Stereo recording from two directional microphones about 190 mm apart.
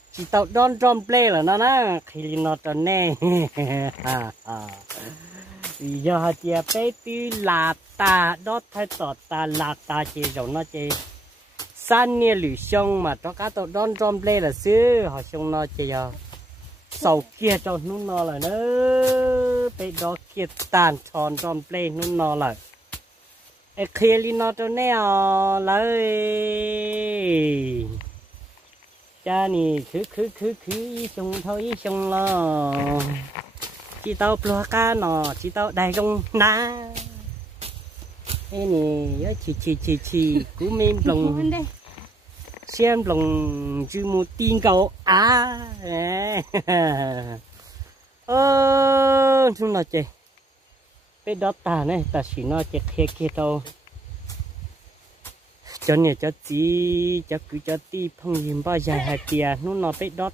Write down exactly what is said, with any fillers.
chỉ tao đón tròn play là nó na khi nó tròn nè giờ chia bé tí là ta đó thay tọt ta là ta chỉ rồi nó chỉ san nia lử sông mà cho cá tao đón tròn play là xứ họ sông nó chỉ giờ sầu kia cho nó nó là nó bé đó kia tàn tròn tròn play nó nó là khi li nó tròn nè lại cha nì khứ khứ khứ khứ chung thôi chung lo chỉ tao plua cá nọ chỉ tao đại trong ná cái nì nhớ chỉ chỉ chỉ chỉ cú mềm lòng xem lòng chứ một tin cầu á ơ chúng nó chơi cái đó ta này ta chỉ nó chơi kia kia đâu cho nên cho tí cho cứ cho tí phong hiểm bao giờ hạt tiền nó nó bị đót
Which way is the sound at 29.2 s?
5° right (ahead or behind).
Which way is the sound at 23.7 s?
15° right (ahead or behind).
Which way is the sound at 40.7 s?
15° right (ahead or behind).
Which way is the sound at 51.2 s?
10° right (ahead or behind).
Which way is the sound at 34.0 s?
10° right (ahead or behind).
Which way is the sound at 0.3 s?
15° right (ahead or behind).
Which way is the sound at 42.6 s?
15° right (ahead or behind).